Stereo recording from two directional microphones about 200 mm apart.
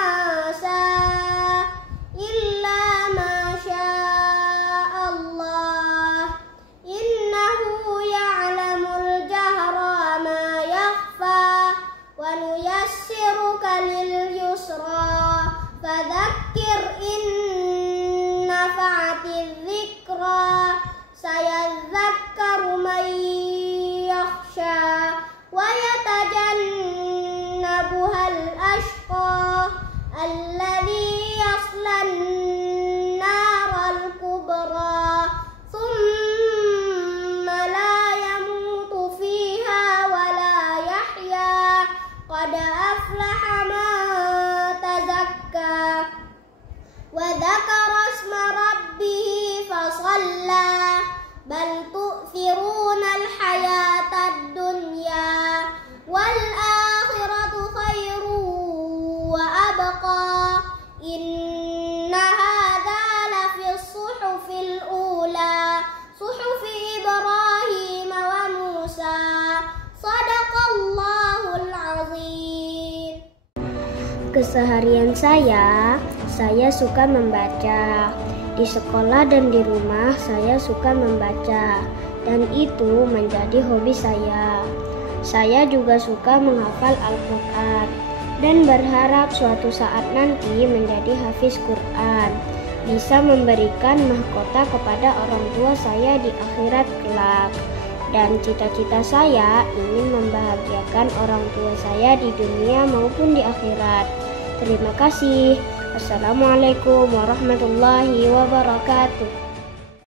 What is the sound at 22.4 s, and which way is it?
Child singing, 5° right (ahead or behind).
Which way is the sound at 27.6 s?
5° right (ahead or behind).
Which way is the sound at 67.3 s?
Centre (ahead or behind).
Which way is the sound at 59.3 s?
Centre (ahead or behind).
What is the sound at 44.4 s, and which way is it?
Child singing, centre (ahead or behind).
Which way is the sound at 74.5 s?
50° right (ahead or behind).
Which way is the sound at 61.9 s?
Centre (ahead or behind).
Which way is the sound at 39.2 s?
5° right (ahead or behind).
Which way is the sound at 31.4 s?
5° right (ahead or behind).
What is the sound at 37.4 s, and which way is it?
Female singing, centre (ahead or behind).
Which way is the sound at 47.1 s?
Centre (ahead or behind).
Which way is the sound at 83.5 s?
55° right (ahead or behind).